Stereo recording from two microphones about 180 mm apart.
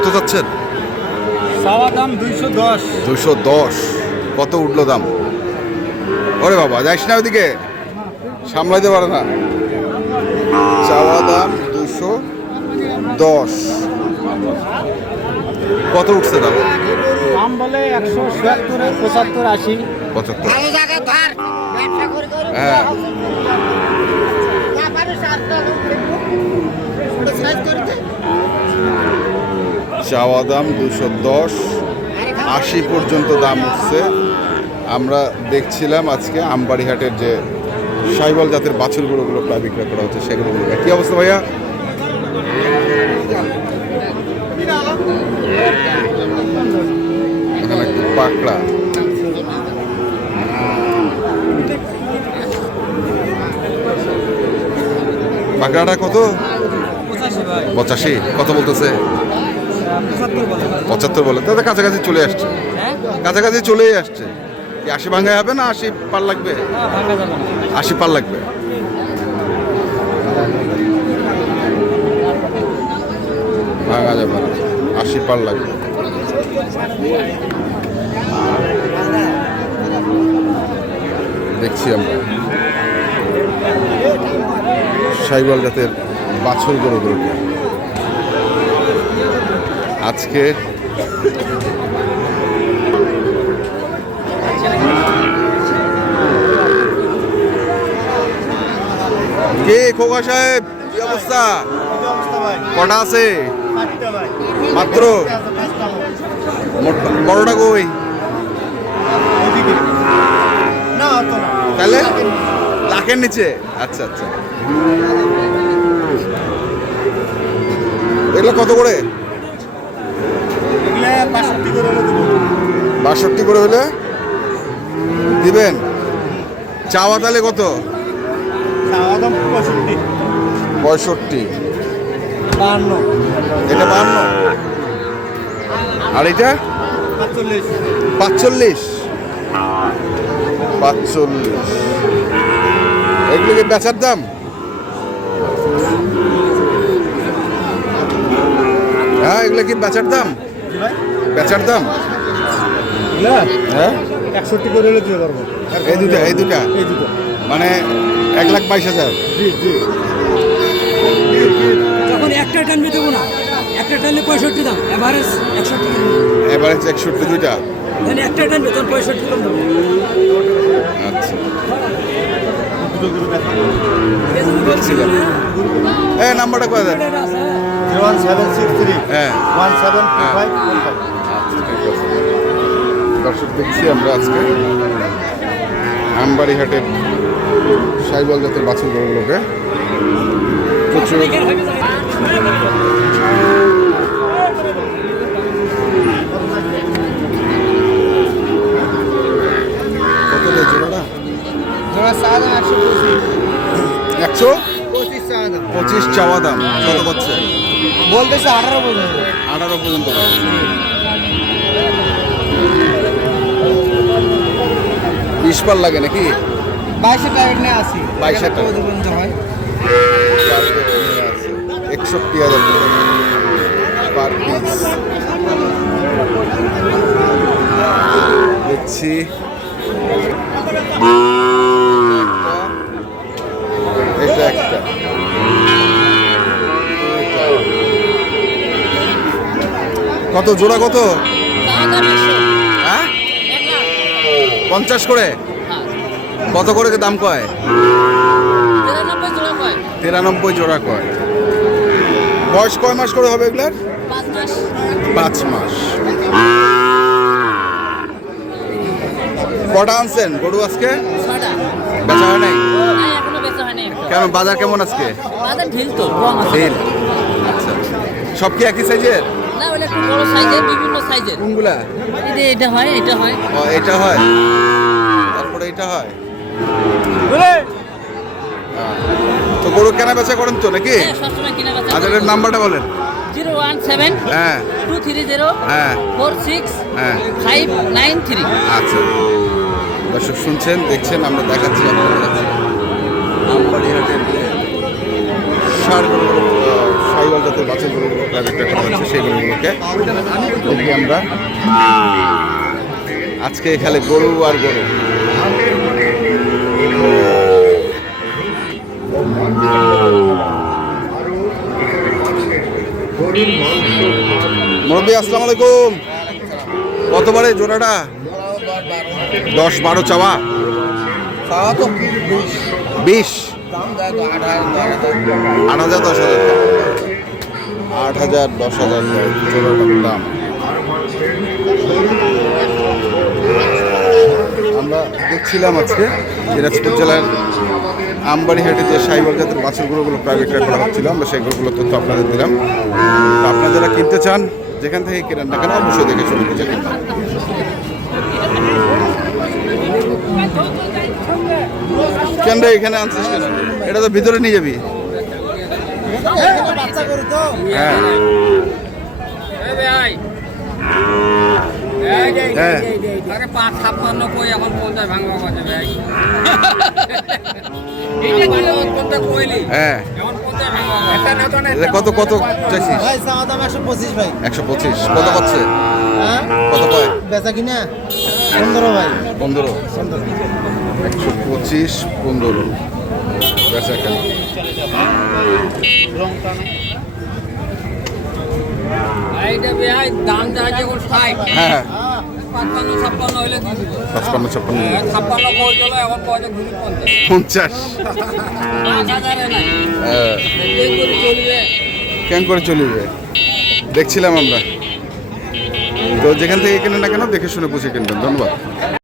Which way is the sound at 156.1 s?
5° left (ahead or behind).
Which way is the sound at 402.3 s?
5° right (ahead or behind).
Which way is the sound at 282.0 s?
Centre (ahead or behind).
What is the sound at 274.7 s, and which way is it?
Livestock, 10° left (ahead or behind).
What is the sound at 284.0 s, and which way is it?
Speech, centre (ahead or behind).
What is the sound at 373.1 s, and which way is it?
Speech, 45° right (ahead or behind).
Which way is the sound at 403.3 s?
30° left (ahead or behind).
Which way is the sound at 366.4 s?
40° right (ahead or behind).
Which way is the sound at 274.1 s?
35° left (ahead or behind).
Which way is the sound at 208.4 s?
35° right (ahead or behind).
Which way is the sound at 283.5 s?
25° right (ahead or behind).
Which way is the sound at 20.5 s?
55° right (ahead or behind).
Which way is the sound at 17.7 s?
35° right (ahead or behind).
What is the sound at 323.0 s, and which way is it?
A man's voice, 5° right (ahead or behind).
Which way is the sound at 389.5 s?
45° right (ahead or behind).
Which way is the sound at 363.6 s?
90° right.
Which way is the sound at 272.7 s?
90° right.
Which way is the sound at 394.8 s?
40° right (ahead or behind).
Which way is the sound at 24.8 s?
90° right.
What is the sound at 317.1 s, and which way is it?
Speech, 5° right (ahead or behind).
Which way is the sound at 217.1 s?
50° right (ahead or behind).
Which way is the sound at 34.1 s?
35° left (ahead or behind).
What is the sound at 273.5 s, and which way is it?
Speech, centre (ahead or behind).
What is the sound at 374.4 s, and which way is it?
Speech, centre (ahead or behind).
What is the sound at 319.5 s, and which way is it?
A man's voice, 5° right (ahead or behind).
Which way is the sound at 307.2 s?
15° right (ahead or behind).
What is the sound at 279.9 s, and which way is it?
Speech, centre (ahead or behind).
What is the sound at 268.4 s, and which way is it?
A man's voice, 5° left (ahead or behind).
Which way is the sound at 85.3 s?
15° right (ahead or behind).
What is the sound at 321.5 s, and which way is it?
Speech, 40° right (ahead or behind).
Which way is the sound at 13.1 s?
Centre (ahead or behind).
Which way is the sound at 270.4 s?
Centre (ahead or behind).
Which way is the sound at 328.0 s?
5° left (ahead or behind).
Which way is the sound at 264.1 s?
10° left (ahead or behind).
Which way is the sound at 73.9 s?
5° left (ahead or behind).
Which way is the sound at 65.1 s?
Centre (ahead or behind).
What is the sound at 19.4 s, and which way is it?
Speech, 25° right (ahead or behind).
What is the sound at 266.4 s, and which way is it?
A man's voice, 10° left (ahead or behind).